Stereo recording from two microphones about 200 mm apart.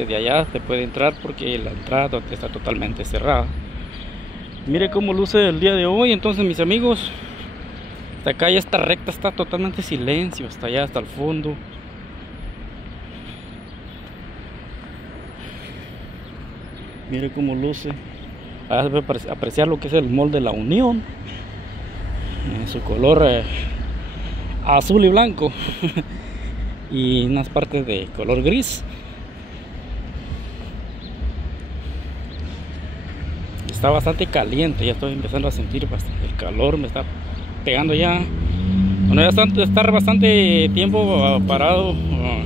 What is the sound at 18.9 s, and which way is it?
Speech, 35° right (ahead or behind).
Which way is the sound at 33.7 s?
40° right (ahead or behind).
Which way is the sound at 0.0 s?
35° right (ahead or behind).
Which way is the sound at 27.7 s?
50° right (ahead or behind).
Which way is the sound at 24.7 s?
50° right (ahead or behind).